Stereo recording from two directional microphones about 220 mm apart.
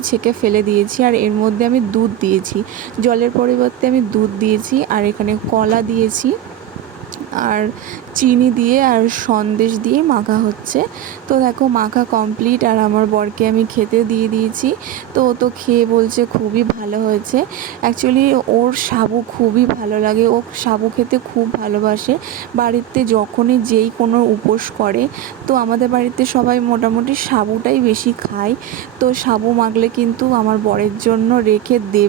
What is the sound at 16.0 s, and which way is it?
Speech, 40° right (ahead or behind).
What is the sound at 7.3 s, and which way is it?
Speech, 35° right (ahead or behind).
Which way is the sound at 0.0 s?
40° right (ahead or behind).